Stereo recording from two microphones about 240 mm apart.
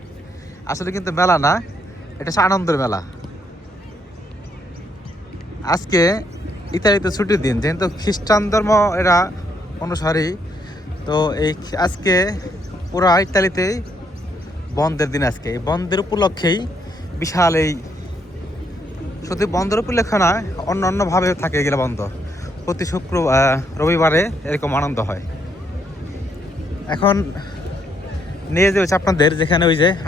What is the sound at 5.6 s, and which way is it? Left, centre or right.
A man's voice, centre.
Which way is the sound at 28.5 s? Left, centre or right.
Centre.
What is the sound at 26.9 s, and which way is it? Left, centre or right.
Speech, left.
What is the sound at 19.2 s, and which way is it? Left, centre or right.
Speech, centre.